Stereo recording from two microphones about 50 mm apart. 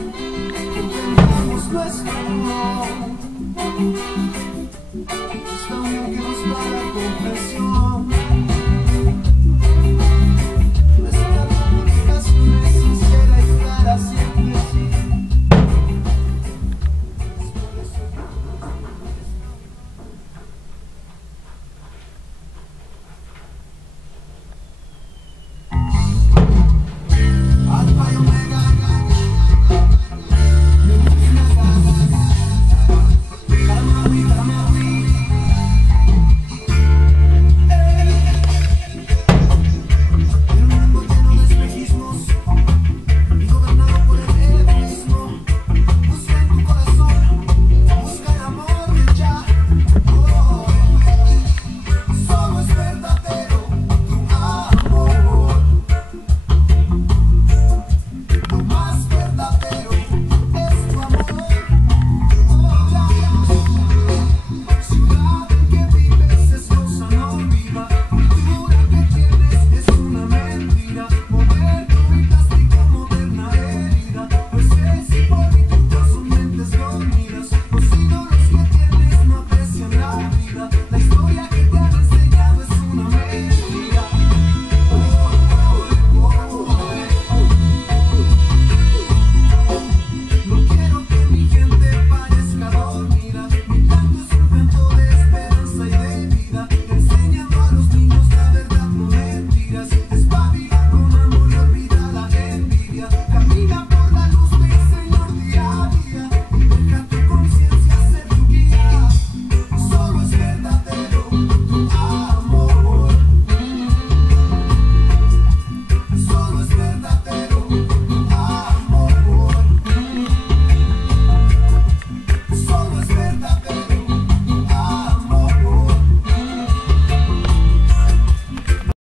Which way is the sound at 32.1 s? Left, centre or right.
Right.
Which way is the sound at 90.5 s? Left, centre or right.
Right.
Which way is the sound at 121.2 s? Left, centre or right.
Centre.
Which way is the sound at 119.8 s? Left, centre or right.
Left.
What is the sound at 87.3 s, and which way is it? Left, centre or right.
Music, right.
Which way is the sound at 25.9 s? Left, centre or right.
Right.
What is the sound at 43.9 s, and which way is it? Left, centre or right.
Music, left.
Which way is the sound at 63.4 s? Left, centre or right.
Right.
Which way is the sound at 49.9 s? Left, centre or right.
Right.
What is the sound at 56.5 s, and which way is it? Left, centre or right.
Music, right.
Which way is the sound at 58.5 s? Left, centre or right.
Right.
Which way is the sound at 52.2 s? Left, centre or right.
Right.